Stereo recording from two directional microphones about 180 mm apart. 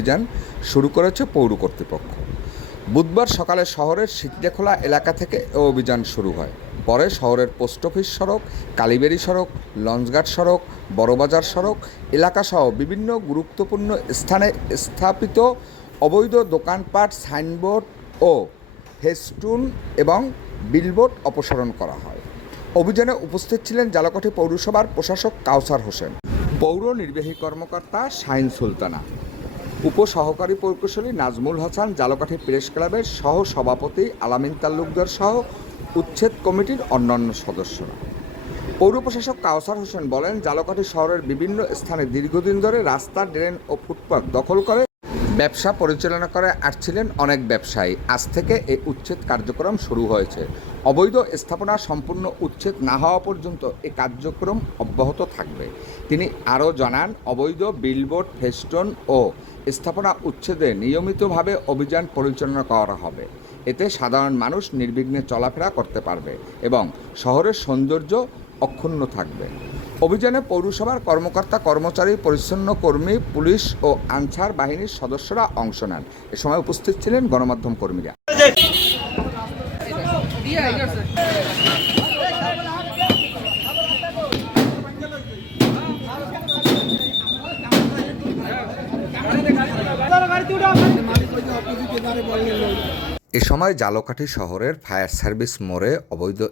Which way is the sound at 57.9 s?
35° left (ahead or behind).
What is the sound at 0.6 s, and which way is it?
Speech, 30° left (ahead or behind).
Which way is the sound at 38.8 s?
30° left (ahead or behind).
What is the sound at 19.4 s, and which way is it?
Speech, 25° left (ahead or behind).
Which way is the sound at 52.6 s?
40° left (ahead or behind).